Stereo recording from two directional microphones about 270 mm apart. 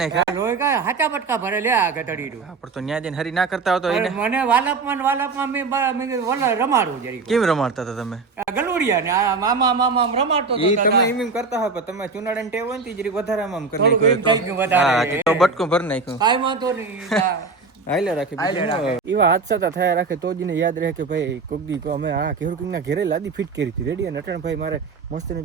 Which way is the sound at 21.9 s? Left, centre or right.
Right.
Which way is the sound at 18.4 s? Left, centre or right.
Centre.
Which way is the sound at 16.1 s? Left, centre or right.
Centre.